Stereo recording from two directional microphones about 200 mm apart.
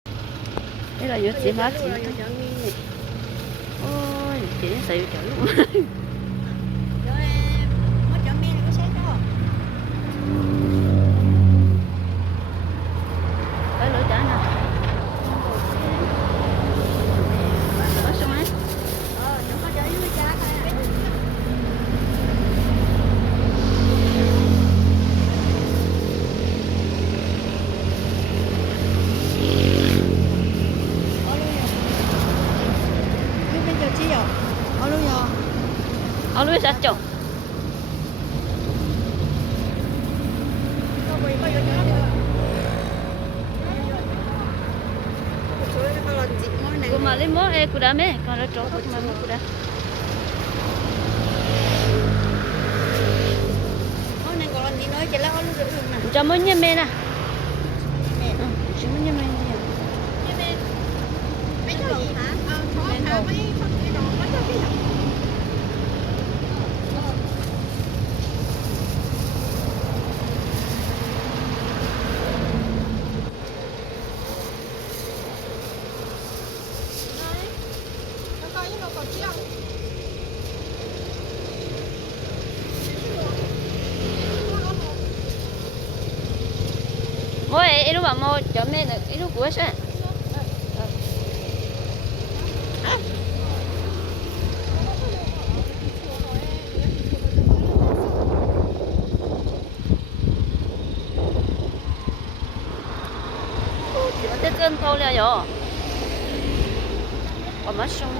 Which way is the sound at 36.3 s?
10° right (ahead or behind).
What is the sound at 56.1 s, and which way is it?
Speech, 15° left (ahead or behind).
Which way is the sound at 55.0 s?
55° left (ahead or behind).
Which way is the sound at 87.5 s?
5° left (ahead or behind).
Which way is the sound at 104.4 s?
10° right (ahead or behind).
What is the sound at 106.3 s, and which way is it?
Vehicle, 50° left (ahead or behind).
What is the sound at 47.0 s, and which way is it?
Speech, 45° right (ahead or behind).